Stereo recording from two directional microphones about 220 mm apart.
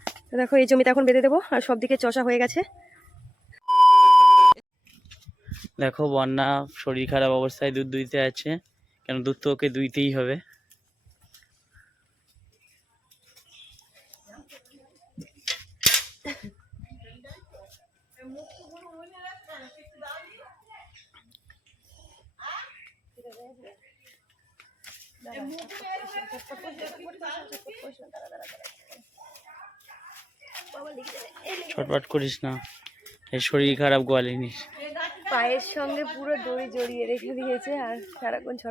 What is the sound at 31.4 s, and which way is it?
A woman's voice, 5° right (ahead or behind).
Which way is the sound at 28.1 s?
5° left (ahead or behind).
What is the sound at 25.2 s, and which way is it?
Speech, 5° left (ahead or behind).